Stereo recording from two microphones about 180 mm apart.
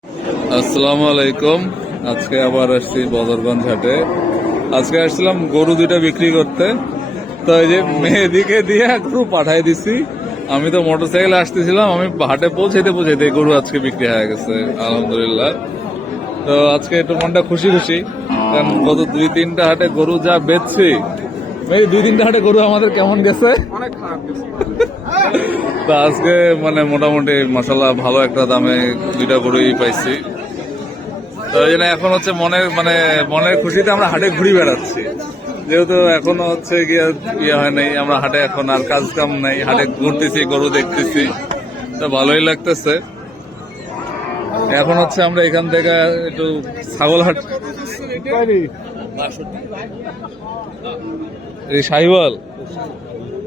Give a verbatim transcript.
আসসালামু আলাইকুম। আজকে আবার আসছি বদরগঞ্জ হাটে। আজকে আসছিলাম গরু দুইটা বিক্রি করতে, তো এই যে মেহেদিকে দিয়ে গরু পাঠাই দিছি। আমি তো মোটরসাইকেল আসতেছিলাম, আমি হাটে পৌঁছাইতে পৌঁছাইতে গরু আজকে বিক্রি হয়ে গেছে আলহামদুলিল্লাহ। তো আজকে একটু মনটা খুশি খুশি, কারণ গত দুই তিনটা হাটে গরু যা বেচছি, এই দুই তিনটা হাটে গরু আমাদের কেমন গেছে, অনেক খারাপ গেছে। তো আজকে মানে মোটামুটি মাশাআল্লাহ ভালো একটা দামে দুইটা গরুই পাইছি। তো এই জন্য এখন হচ্ছে মনের মানে মনের খুশিতে আমরা হাটে ঘুরে বেড়াচ্ছি, যেহেতু এখনো হচ্ছে গিয়ে ইয়ে হয় নাই, আমরা হাটে এখন আর কাজ কাম নাই, হাটে ঘুরতেছি গরু দেখতেছি, তো ভালোই লাগতেছে। এখন হচ্ছে আমরা এখান থেকে একটু ছাগল হাট, এই শাহিওয়াল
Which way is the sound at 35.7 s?
15° left (ahead or behind).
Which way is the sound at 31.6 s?
Centre (ahead or behind).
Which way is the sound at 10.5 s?
5° left (ahead or behind).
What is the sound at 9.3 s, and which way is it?
A man's voice, 20° right (ahead or behind).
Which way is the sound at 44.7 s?
20° right (ahead or behind).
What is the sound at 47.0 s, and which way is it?
A man's voice, 15° right (ahead or behind).